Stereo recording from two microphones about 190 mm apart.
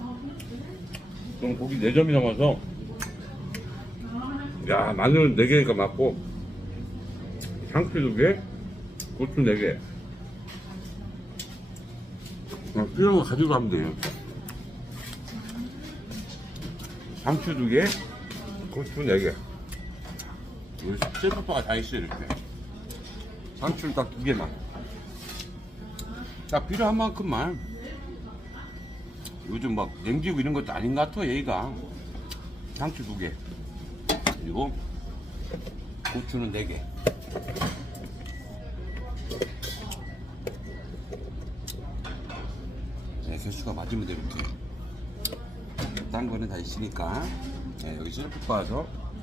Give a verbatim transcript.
그럼 고기 네 점이 남아서 야 마늘 네 개니까 맞고 상추 두 개, 고추 네 개. 그냥 필요한 거 가지고 가면 돼요. 상추 두 개, 고추 네 개. 우리 셰프파가 다 있어요 이렇게. 상추를 딱 두 개만. 딱 필요한 만큼만. 요즘 막 냉기고 이런 것도 아닌 것 같아 얘가. 상추 두 개. 그리고 고추는 네 개. 네, 개수가 맞으면 돼 이렇게. 딴 거는 다 있으니까. 네, 여기 셰프바에서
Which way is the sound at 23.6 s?
15° right (ahead or behind).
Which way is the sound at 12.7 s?
20° left (ahead or behind).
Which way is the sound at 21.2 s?
25° right (ahead or behind).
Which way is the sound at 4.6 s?
10° left (ahead or behind).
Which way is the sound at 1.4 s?
5° left (ahead or behind).